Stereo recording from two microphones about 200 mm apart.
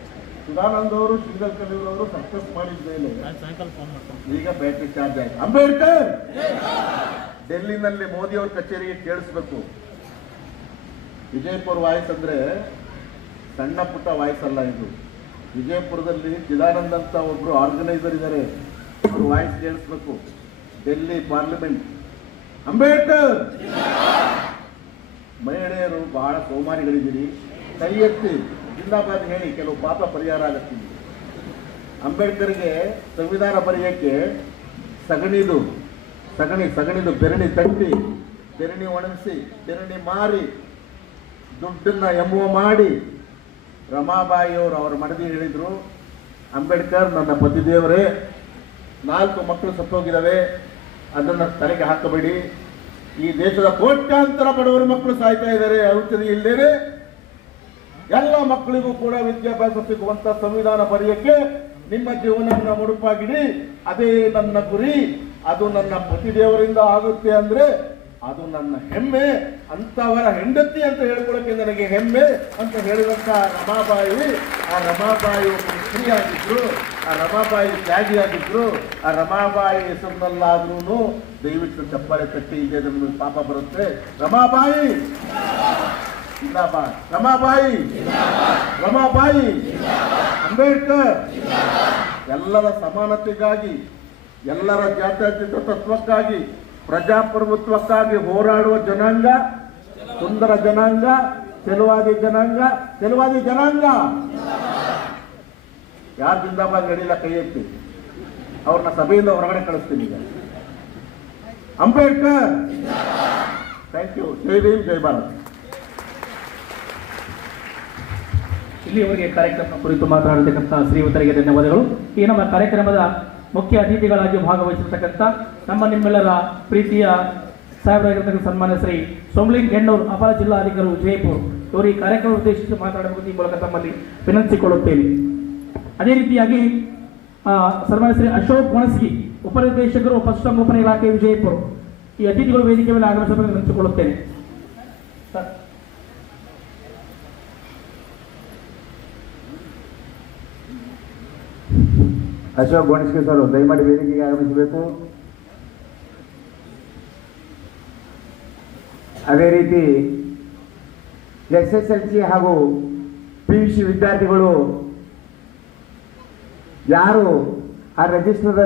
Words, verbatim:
ಸದಾನಂದ ಅವರು ಶ್ರೀಧರ್ ಕಲ್ಲೂರವರು ಸಕ್ಸಸ್ ಮಾಡಿದ ಮೇಲೆ ಈಗ ಬ್ಯಾಟ್ರಿ ಚಾರ್ಜ್ ಆಯ್ತು. ಅಂಬೇಡ್ಕರ್ ಡೆಲ್ಲಿನಲ್ಲಿ ಮೋದಿ ಅವ್ರ ಕಚೇರಿಗೆ ಕೇಳಿಸ್ಬೇಕು. ವಿಜಯಪುರ ವಾಯ್ಸ್ ಅಂದ್ರೆ ಸಣ್ಣ ಪುಟ್ಟ ವಾಯ್ಸ್ ಅಲ್ಲ ಇದು. ವಿಜಯಪುರದಲ್ಲಿ ಚಿದಾನಂದ್ ಅಂತ ಒಬ್ರು ಆರ್ಗನೈಸರ್ ಇದ್ದಾರೆ, ಅವ್ರ ವಾಯ್ಸ್ ಕೇಳಿಸ್ಬೇಕು. ಡೆಲ್ಲಿ ಪಾರ್ಲಿಮೆಂಟ್ ಅಂಬೇಡ್ಕರ್. ಮಹಿಳೆಯರು ಬಹಳ ಸೋಮಾರಿಗಳಿದ್ದೀರಿ, ಕೈ ಎತ್ತಿ ಜಿಂದಾಬಾದ್ ಹೇಳಿ, ಕೆಲವು ಪಾಪ ಪರಿಹಾರ ಆಗುತ್ತಿದೆ. ಅಂಬೇಡ್ಕರ್ಗೆ ಸಂವಿಧಾನ ಬರೆಯೋಕ್ಕೆ ಸಗಣಿದು ಸಗಣಿ ಸಗಣಿದು ಬೆರಣಿ ತಟ್ಟಿ, ಬೆರಣಿ ಒಣಗಿಸಿ, ಬೆರಣಿ ಮಾರಿ, ದುಡ್ಡನ್ನ ಎಮ್ಮುವ ಮಾಡಿ, ರಮಾಬಾಯಿಯವರು ಅವರ ಮಡದಿ ಹೇಳಿದ್ರು, ಅಂಬೇಡ್ಕರ್ ನನ್ನ ಪತಿದೇವರೇ, ನಾಲ್ಕು ಮಕ್ಕಳು ಸತ್ತೋಗಿದ್ದಾವೆ, ಅದನ್ನು ತಲೆಗೆ ಹಾಕಬೇಡಿ, ಈ ದೇಶದ ಕೋಟ್ಯಾಂತರ ಬಡವರ ಮಕ್ಕಳು ಸಾಯ್ತಾ ಇದ್ದಾರೆ, ಔಷಧಿ ಇಲ್ಲದೇನೆ ಎಲ್ಲ ಮಕ್ಕಳಿಗೂ ಕೂಡ ವಿದ್ಯಾಭ್ಯಾಸ ಸಿಗುವಂತ ಸಂವಿಧಾನ ಬರೆಯಕ್ಕೆ ನಿಮ್ಮ ಜೀವನವನ್ನು ಮುಡುಪಾಗಿಡಿ, ಅದೇ ನನ್ನ ಗುರಿ, ಅದು ನನ್ನ ಪತಿದೇವರಿಂದ ಆಗುತ್ತೆ ಅಂದ್ರೆ ಅದು ನನ್ನ ಹೆಮ್ಮೆ, ಅಂತವರ ಹೆಂಡತಿ ಅಂತ ಹೇಳ್ಕೊಳ್ಳೋಕೆ ನನಗೆ ಹೆಮ್ಮೆ ಅಂತ ಹೇಳಿದಂತ ರಮಾಬಾಯಿ, ಆ ರಮಾಬಾಯಿ ಒಬ್ಬರು ಸ್ತ್ರೀ ಆಗಿದ್ರು, ಆ ರಮಾಬಾಯಿ ತ್ಯಾಗಿಯಾಗಿದ್ರು. ಆ ರಮಾಬಾಯಿ ಹೆಸರಿನಲ್ಲಾದ್ರೂ ದಯವಿಟ್ಟು ಚಪ್ಪಾಳೆ ತಟ್ಟಿ ಇದೆ, ನಮಗೆ ಪಾಪ ಬರುತ್ತೆ. ರಮಾಬಾಯಿ ಜಿಂದಾಬಾದ್, ರಮಾಬಾಯಿ ರಮಾಬಾಯಿ ಅಂಬೇಡ್ಕರ್ ಎಲ್ಲರ ಸಮಾನತೆಗಾಗಿ, ಎಲ್ಲರ ಜಾತ್ಯತೀತ ತತ್ವಕ್ಕಾಗಿ, ಪ್ರಜಾಪ್ರಭುತ್ವಕ್ಕಾಗಿ ಹೋರಾಡುವ ಜನಾಂಗ, ಸುಂದರ ಜನಾಂಗ, ಚೆಲುವಾದಿ ಜನಾಂಗ, ಚೆಲುವಾದಿ ಜನಾಂಗ. ಯಾರು ಜಿಂದಾಬಾದ್ ಹೇಳಿಲ್ಲ ಕೈ ಎತ್ತಿ, ಅವ್ರನ್ನ ಸಭೆಯಿಂದ ಹೊರಗಡೆ ಕಳಿಸ್ತೀನಿ ಈಗ. ಅಂಬೇಡ್ಕರ್. Thank you. ಜೈ ಭೀಮ್, ಜೈ ಭಾರತ್. ಇಲ್ಲಿಯವರೆಗೆ ಕಾರ್ಯಕ್ರಮ ಕುರಿತು ಮಾತನಾಡತಕ್ಕಂಥ ಶ್ರೀಯುತರಿಗೆ ಧನ್ಯವಾದಗಳು. ಈ ನಮ್ಮ ಕಾರ್ಯಕ್ರಮದ ಮುಖ್ಯ ಅತಿಥಿಗಳಾಗಿ ಭಾಗವಹಿಸಿರ್ತಕ್ಕಂಥ ನಮ್ಮ ನಿಮ್ಮೆಲ್ಲರ ಪ್ರೀತಿಯ ಸಾಹೇಬರಾಗಿರ್ತಕ್ಕಂಥ ಸನ್ಮಾನ್ಯ ಶ್ರೀ ಸೋಮಲಿಂಗ್ ಹೆಣ್ಣೂರು ಅಪರ ಜಿಲ್ಲಾಧಿಕಾರಿ ಜಯಪುರ ಇವರು ಈ ಕಾರ್ಯಕ್ರಮ ಉದ್ದೇಶಿಸಿ ಮಾತನಾಡಬಹುದು ಈ ಮೂಲಕ ತಮ್ಮಲ್ಲಿ ವಿನಂತಿಸಿಕೊಳ್ಳುತ್ತೇನೆ. ಅದೇ ರೀತಿಯಾಗಿ ಸನ್ಮಾನ್ಯ ಶ್ರೀ ಅಶೋಕ್ ಗೊಣಸ್ಗಿ ಉಪನಿರ್ದೇಶಕರು ಪಶುಸಂಗೋಪನಾ ಇಲಾಖೆ ವಿಜಯಪುರ ಈ ಅತಿಥಿಗಳು ವೇದಿಕೆ ಮೇಲೆ ಆಗಮಿಸಲು ವಿನಂತಿಸಿಕೊಳ್ಳುತ್ತೇನೆ. ಅಶೋಕ್ ಗೊಣಸ್ಗಿ ಸರ್ ದಯಮಾಡಿ ವೇದಿಕೆಗೆ ಆಗಮಿಸಬೇಕು. ಅದೇ ರೀತಿ ಎಸ್ ಎಸ್ ಎಲ್ ಸಿ ಹಾಗೂ ಪಿ ಯು ಸಿ ವಿದ್ಯಾರ್ಥಿಗಳು ಯಾರು ಆ ರಿಜಿಸ್ಟರ್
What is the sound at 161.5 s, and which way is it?
A man's voice, 40° left (ahead or behind).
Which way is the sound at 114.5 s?
40° left (ahead or behind).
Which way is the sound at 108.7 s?
40° left (ahead or behind).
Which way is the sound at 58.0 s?
40° left (ahead or behind).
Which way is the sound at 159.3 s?
45° left (ahead or behind).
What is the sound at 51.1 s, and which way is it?
A man's voice, 40° left (ahead or behind).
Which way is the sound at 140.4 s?
45° left (ahead or behind).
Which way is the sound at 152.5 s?
40° left (ahead or behind).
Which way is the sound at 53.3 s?
40° left (ahead or behind).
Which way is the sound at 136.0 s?
45° left (ahead or behind).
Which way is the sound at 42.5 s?
45° left (ahead or behind).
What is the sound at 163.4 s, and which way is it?
A man's voice, 40° left (ahead or behind).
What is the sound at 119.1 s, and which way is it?
A man's voice, 35° left (ahead or behind).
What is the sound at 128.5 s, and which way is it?
A man's voice, 40° left (ahead or behind).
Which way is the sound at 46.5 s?
40° left (ahead or behind).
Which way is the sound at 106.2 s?
40° left (ahead or behind).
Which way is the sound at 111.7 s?
40° left (ahead or behind).